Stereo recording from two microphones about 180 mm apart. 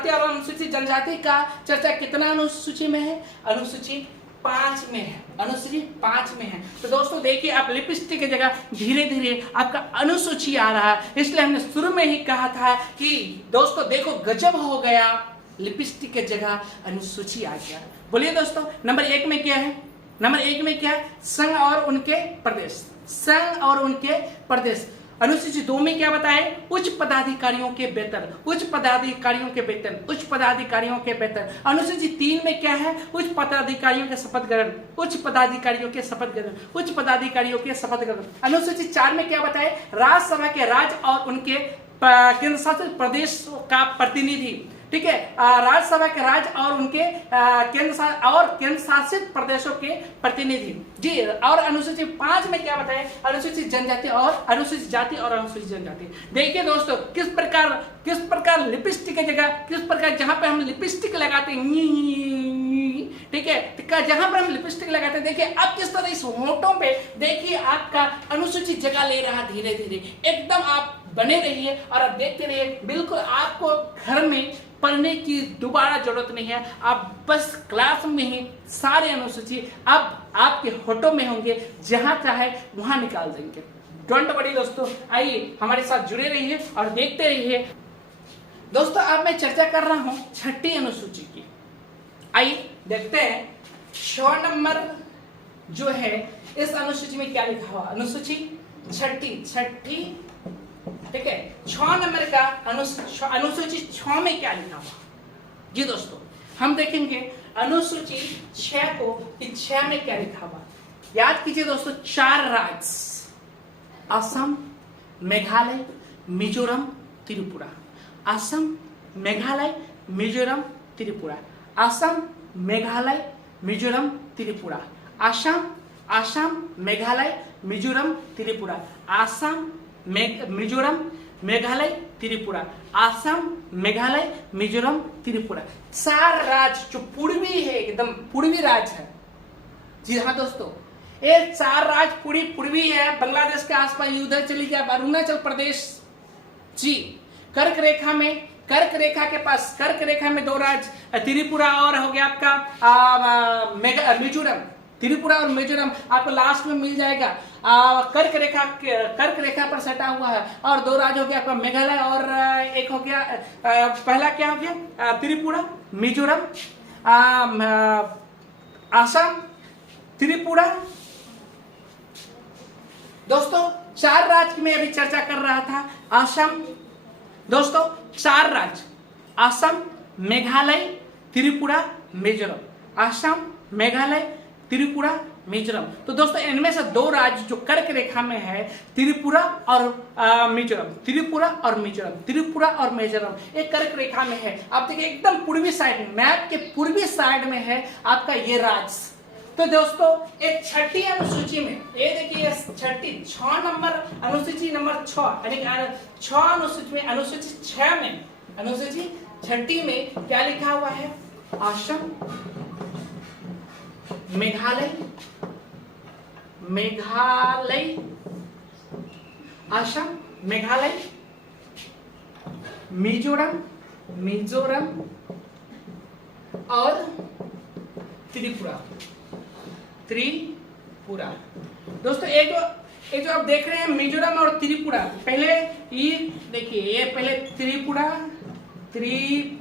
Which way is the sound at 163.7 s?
10° right (ahead or behind).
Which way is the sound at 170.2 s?
15° right (ahead or behind).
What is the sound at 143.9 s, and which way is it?
Speech, 25° right (ahead or behind).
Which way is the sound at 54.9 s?
5° right (ahead or behind).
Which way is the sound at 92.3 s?
5° right (ahead or behind).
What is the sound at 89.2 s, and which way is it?
A woman's voice, 25° right (ahead or behind).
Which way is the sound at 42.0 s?
10° right (ahead or behind).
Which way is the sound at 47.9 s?
15° right (ahead or behind).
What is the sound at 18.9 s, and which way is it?
A woman's voice, 10° right (ahead or behind).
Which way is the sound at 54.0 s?
20° right (ahead or behind).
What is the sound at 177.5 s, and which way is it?
A woman's voice, 5° right (ahead or behind).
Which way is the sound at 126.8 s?
15° right (ahead or behind).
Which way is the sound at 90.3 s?
10° right (ahead or behind).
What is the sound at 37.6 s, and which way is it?
A woman's voice, 10° right (ahead or behind).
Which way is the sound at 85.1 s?
20° right (ahead or behind).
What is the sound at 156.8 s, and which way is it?
Speech, 25° right (ahead or behind).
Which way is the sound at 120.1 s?
Centre (ahead or behind).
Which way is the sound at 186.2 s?
10° right (ahead or behind).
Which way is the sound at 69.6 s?
30° right (ahead or behind).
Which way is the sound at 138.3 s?
20° right (ahead or behind).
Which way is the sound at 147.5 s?
25° right (ahead or behind).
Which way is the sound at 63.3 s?
5° right (ahead or behind).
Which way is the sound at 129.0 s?
5° right (ahead or behind).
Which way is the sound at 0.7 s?
25° right (ahead or behind).